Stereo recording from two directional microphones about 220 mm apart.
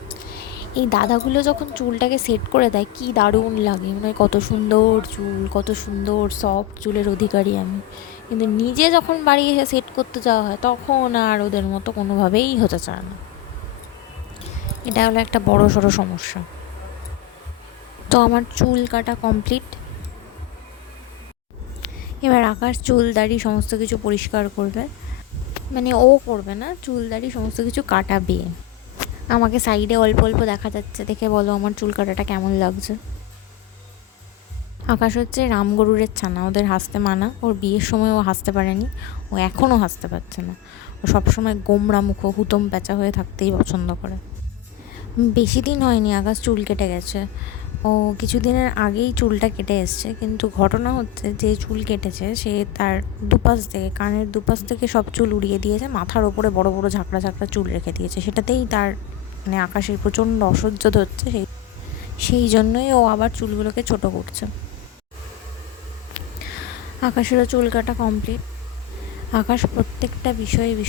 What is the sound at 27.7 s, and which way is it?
A woman's voice, 50° left (ahead or behind).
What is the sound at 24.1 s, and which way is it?
A woman's voice, 45° left (ahead or behind).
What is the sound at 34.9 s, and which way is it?
A woman's voice, 50° left (ahead or behind).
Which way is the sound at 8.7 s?
40° left (ahead or behind).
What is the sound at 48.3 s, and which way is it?
Speech, 45° left (ahead or behind).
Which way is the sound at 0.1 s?
45° left (ahead or behind).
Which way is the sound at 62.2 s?
40° left (ahead or behind).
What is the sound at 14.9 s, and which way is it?
A woman's voice, 50° left (ahead or behind).